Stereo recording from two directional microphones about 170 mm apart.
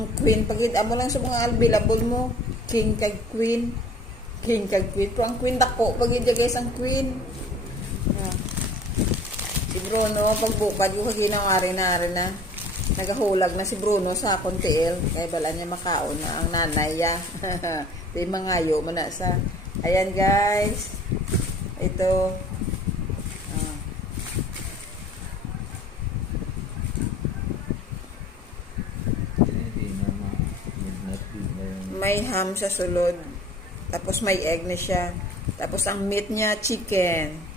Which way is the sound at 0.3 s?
20° left (ahead or behind).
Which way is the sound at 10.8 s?
15° left (ahead or behind).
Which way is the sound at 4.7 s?
20° left (ahead or behind).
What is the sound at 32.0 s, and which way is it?
Speech, 15° left (ahead or behind).